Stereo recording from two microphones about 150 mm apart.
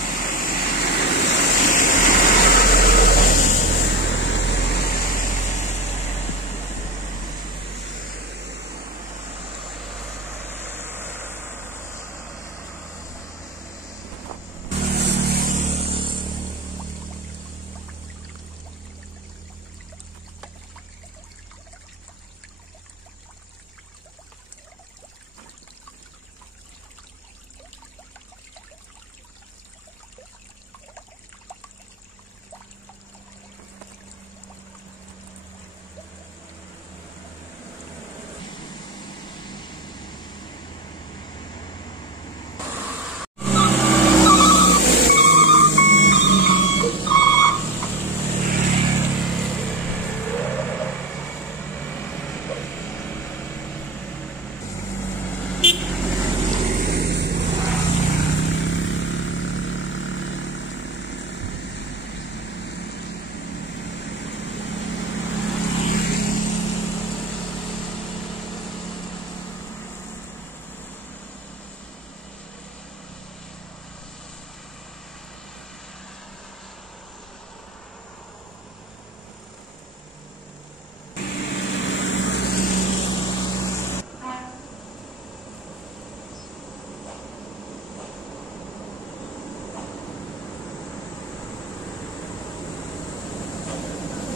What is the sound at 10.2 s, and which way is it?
Vehicle, 15° right (ahead or behind).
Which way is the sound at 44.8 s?
90° left.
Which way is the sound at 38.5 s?
30° left (ahead or behind).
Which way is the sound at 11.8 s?
15° left (ahead or behind).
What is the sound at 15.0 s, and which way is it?
Vehicle, 85° right.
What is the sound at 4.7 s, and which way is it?
Vehicle, 85° left.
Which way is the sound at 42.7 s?
10° right (ahead or behind).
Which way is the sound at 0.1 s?
65° left (ahead or behind).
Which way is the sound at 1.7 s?
60° left (ahead or behind).